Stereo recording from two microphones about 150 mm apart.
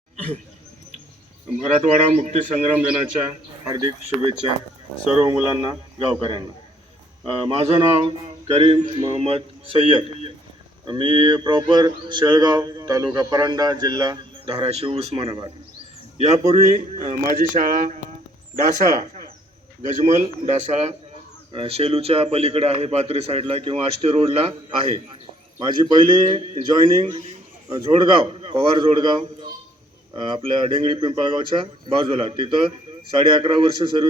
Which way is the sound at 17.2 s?
60° right (ahead or behind).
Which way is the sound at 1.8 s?
50° right (ahead or behind).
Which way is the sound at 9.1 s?
40° right (ahead or behind).